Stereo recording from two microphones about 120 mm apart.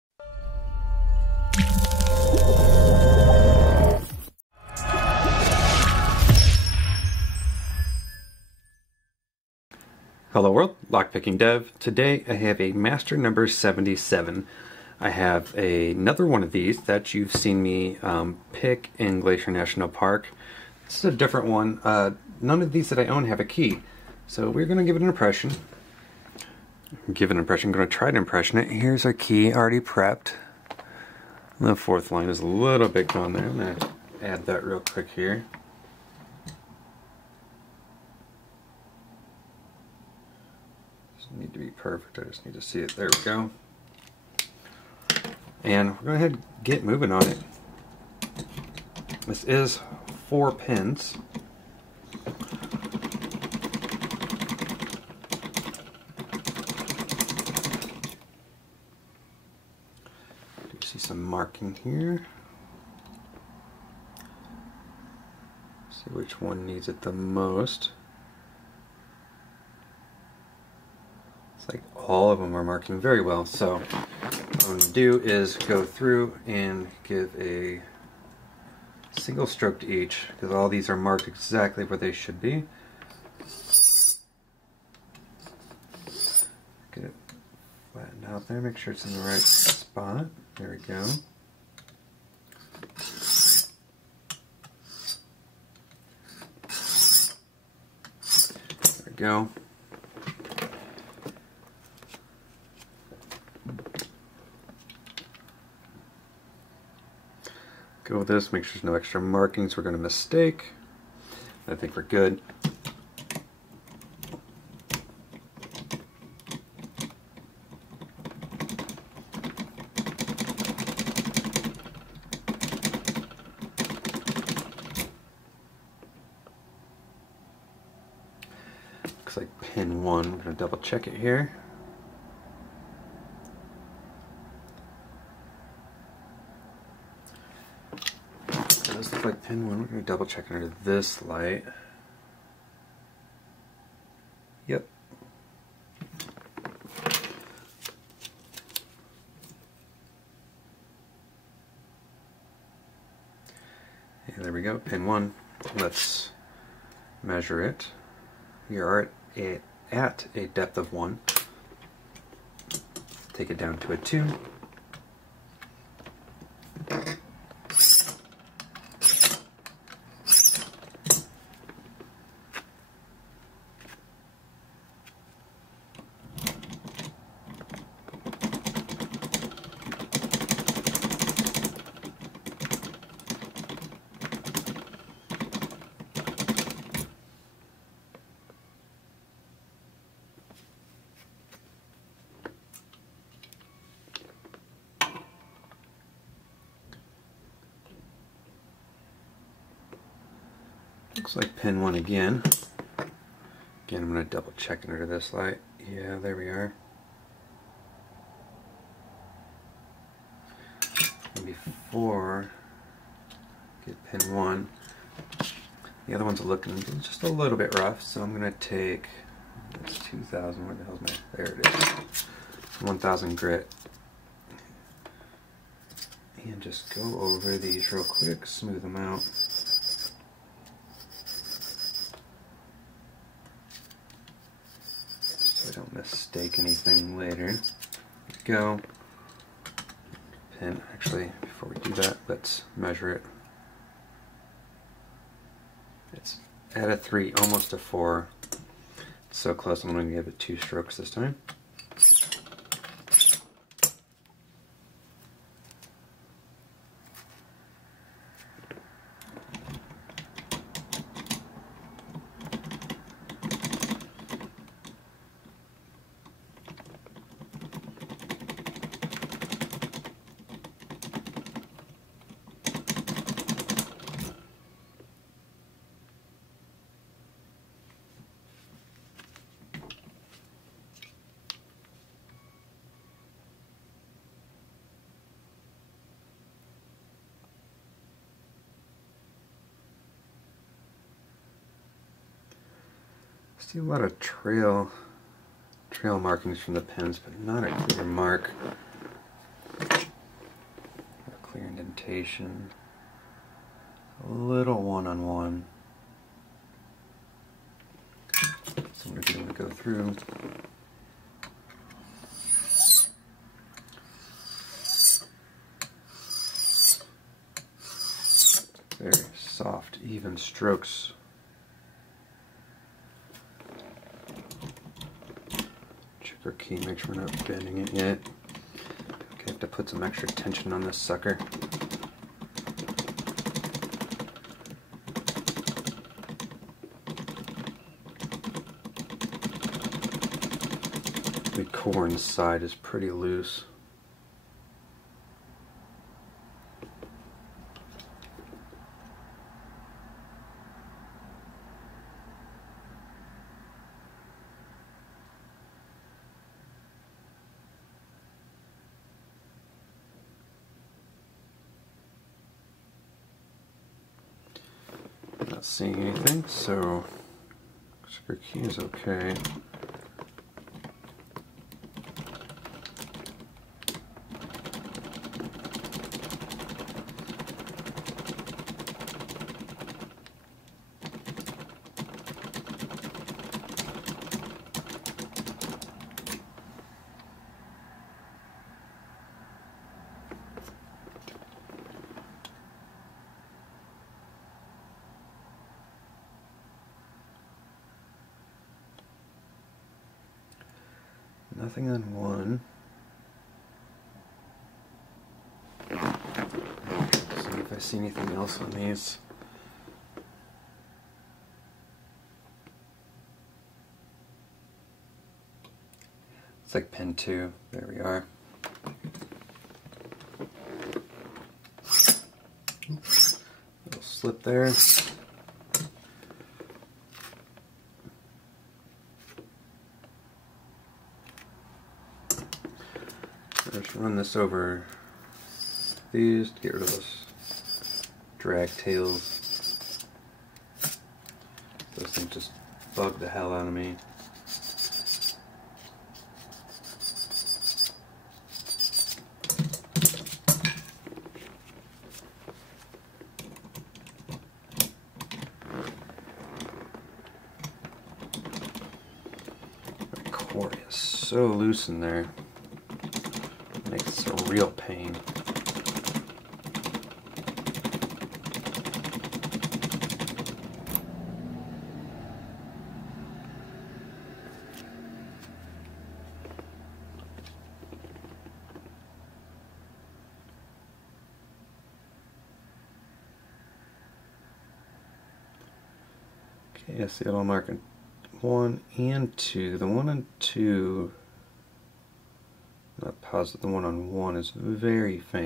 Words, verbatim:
Hello world, Lockpicking Dev. Today I have a master number seventy-seven. I have a, another one of these that you've seen me um, pick in Glacier National Park. This is a different one. Uh, none of these that I own have a key. So we're going to give it an impression. Give it an impression. I'm going to try to impression it. Here's our key already prepped. The fourth line is a little bit gone there. I'm going to add that real quick here. Need to be perfect. I just need to see it. There we go. And we're going to go ahead and get moving on it. This is four pins. You see some marking here. See which one needs it the most. Like all of them are marking very well, so what I'm going to do is go through and give a single stroke to each, because all these are marked exactly where they should be. Get it flattened out there, make sure it's in the right spot. There we go. There we go. Go with this, make sure there's no extra markings we're going to mistake. I think we're good. Looks like pin one. We're going to double check it here. Like pin one, we're going to double check under this light. Yep. And there we go, pin one. Let's measure it. We are at a, at a depth of one. Take it down to a two. Looks like pin one again. Again, I'm going to double check under this light. Yeah, there we are. And before I get pin one, the other one's looking just a little bit rough, so I'm going to take, that's two thousand, where the hell's my, there it is, one thousand grit. And just go over these real quick, smooth them out. I don't mistake anything later. Go. Pin. Actually, before we do that, let's measure it. It's at a three, almost a four. It's so close, I'm going to give it two strokes this time. See a lot of trail trail markings from the pens, but not a clear mark. A clear indentation. A little one-on-one. So we're going to go through. Very soft, even strokes. Our key, make sure we're not bending it yet. Okay, have to put some extra tension on this sucker. The core inside is pretty loose. Not seeing anything, so sucker key is okay. Nothing on one. Let's see if I see anything else on these. It's like pen two. There we are. Oops. Little slip there. Just run this over these to get rid of those drag tails. Those things just bug the hell out of me. The core is so loose in there. Makes a real pain. Okay, I see it all marking one and two. The one and two, not positive, the one on one is very faint.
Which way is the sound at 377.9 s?
Centre (ahead or behind).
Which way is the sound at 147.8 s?
5° left (ahead or behind).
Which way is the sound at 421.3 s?
10° left (ahead or behind).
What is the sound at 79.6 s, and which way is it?
Speech, 20° left (ahead or behind).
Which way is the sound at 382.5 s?
Centre (ahead or behind).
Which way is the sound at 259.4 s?
15° right (ahead or behind).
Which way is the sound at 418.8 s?
15° left (ahead or behind).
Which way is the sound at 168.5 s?
10° left (ahead or behind).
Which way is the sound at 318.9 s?
15° left (ahead or behind).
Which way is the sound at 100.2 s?
10° right (ahead or behind).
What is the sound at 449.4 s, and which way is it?
Typing, 15° left (ahead or behind).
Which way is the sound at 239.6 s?
10° left (ahead or behind).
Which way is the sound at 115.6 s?
Centre (ahead or behind).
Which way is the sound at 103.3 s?
15° right (ahead or behind).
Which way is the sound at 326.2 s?
10° left (ahead or behind).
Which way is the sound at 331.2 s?
Centre (ahead or behind).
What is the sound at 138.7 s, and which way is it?
Cutlery, 15° left (ahead or behind).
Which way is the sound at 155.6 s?
5° right (ahead or behind).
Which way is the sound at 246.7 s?
15° left (ahead or behind).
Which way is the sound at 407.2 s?
5° right (ahead or behind).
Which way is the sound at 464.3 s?
Centre (ahead or behind).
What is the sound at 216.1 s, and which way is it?
Speech, 15° left (ahead or behind).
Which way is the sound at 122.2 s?
Centre (ahead or behind).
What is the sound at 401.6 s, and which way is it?
Speech, 10° left (ahead or behind).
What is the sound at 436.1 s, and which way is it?
Speech, 10° left (ahead or behind).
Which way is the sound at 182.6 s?
20° right (ahead or behind).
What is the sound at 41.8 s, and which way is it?
Speech, 10° left (ahead or behind).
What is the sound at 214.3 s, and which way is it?
Speech, 15° left (ahead or behind).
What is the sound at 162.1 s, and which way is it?
Mechanisms, 10° left (ahead or behind).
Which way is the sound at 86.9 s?
10° left (ahead or behind).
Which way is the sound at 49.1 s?
15° left (ahead or behind).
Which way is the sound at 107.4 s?
10° left (ahead or behind).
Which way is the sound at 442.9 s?
10° left (ahead or behind).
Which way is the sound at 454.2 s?
Centre (ahead or behind).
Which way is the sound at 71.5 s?
10° left (ahead or behind).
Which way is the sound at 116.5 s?
Centre (ahead or behind).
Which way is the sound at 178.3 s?
Centre (ahead or behind).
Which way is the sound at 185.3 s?
Centre (ahead or behind).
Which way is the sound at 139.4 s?
15° left (ahead or behind).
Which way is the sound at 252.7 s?
10° left (ahead or behind).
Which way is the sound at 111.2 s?
15° left (ahead or behind).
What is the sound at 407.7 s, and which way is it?
Speech, 15° left (ahead or behind).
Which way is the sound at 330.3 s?
10° left (ahead or behind).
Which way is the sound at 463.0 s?
Centre (ahead or behind).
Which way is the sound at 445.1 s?
10° left (ahead or behind).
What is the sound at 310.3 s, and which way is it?
Speech, 10° right (ahead or behind).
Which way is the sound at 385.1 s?
Centre (ahead or behind).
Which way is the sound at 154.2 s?
15° left (ahead or behind).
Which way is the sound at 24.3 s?
15° left (ahead or behind).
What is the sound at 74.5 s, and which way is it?
Speech, 15° left (ahead or behind).